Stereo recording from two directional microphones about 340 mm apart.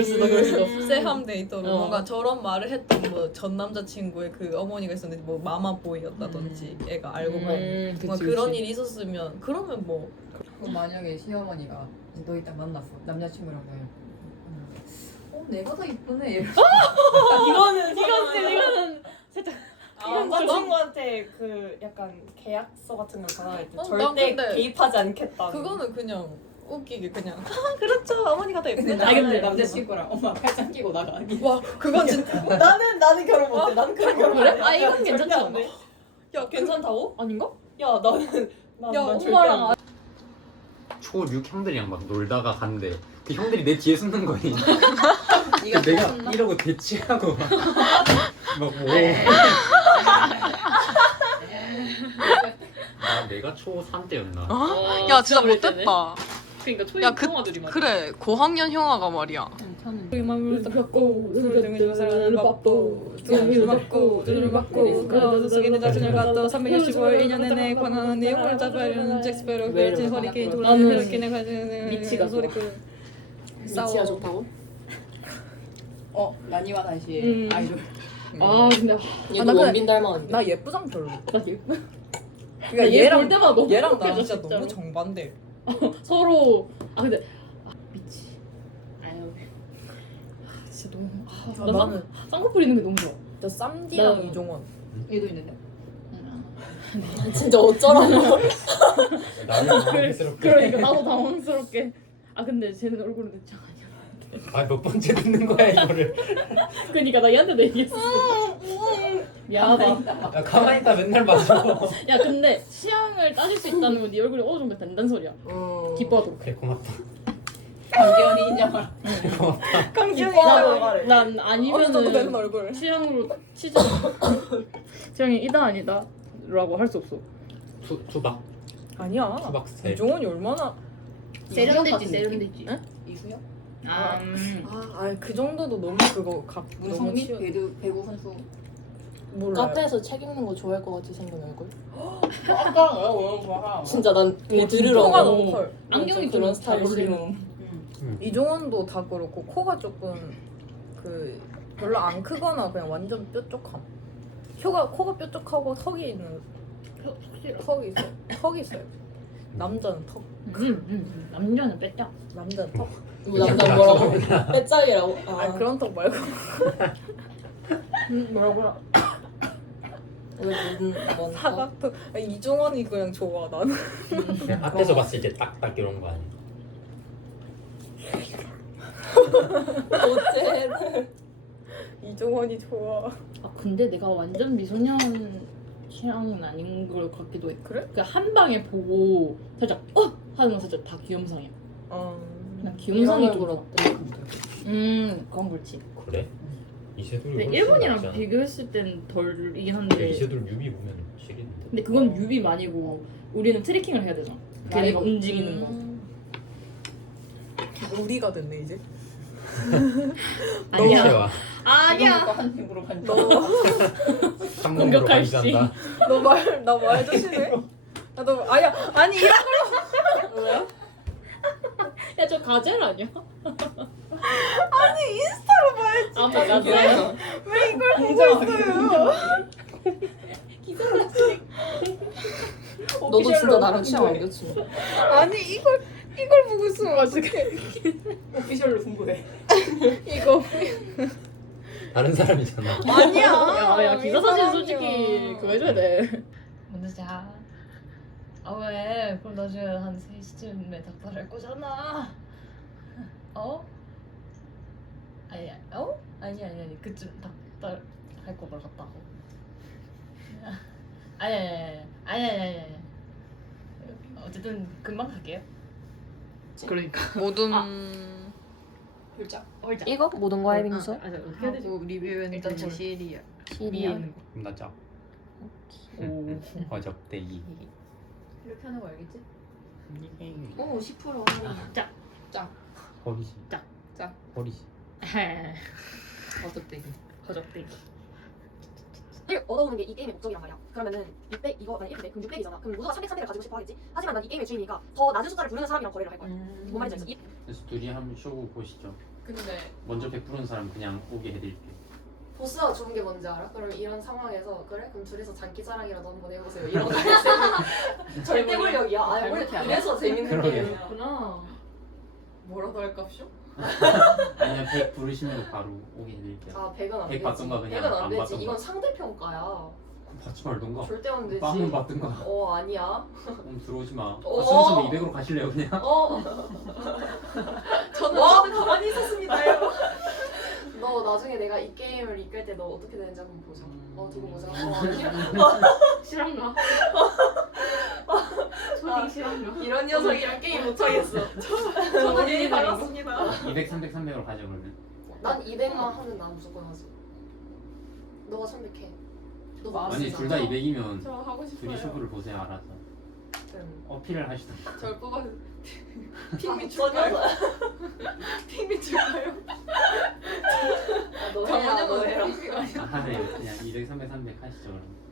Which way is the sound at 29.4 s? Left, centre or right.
Centre.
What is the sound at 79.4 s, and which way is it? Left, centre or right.
A woman's voice, centre.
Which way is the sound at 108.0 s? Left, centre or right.
Centre.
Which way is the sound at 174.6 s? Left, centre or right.
Left.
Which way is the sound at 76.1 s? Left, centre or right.
Centre.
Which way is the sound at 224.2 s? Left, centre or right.
Centre.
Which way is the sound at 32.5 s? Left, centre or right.
Left.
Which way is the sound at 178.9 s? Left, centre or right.
Centre.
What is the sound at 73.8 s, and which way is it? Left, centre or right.
A man's voice, centre.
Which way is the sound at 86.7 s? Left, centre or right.
Centre.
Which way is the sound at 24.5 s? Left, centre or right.
Centre.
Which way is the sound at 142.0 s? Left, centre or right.
Centre.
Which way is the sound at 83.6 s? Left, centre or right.
Centre.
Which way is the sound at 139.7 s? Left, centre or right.
Centre.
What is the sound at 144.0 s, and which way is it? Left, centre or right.
A woman's voice, centre.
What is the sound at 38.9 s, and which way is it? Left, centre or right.
A woman's voice, centre.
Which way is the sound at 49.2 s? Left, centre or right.
Centre.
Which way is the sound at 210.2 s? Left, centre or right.
Right.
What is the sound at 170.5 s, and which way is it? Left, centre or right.
A woman's voice, centre.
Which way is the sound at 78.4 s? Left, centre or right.
Centre.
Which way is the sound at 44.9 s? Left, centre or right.
Centre.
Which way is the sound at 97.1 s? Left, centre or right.
Centre.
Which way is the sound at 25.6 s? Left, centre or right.
Centre.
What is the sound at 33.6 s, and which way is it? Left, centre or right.
A woman's voice, centre.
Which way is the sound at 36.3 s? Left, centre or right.
Centre.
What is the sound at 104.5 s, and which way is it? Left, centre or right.
Speech, left.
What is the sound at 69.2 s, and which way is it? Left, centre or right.
A woman's voice, centre.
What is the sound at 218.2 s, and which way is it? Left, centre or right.
Speech, centre.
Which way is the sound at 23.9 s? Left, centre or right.
Centre.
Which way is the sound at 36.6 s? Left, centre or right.
Centre.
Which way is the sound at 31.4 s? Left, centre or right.
Centre.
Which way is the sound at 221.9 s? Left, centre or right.
Centre.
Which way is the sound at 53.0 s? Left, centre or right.
Centre.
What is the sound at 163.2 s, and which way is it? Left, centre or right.
A woman's voice, centre.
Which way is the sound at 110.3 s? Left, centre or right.
Left.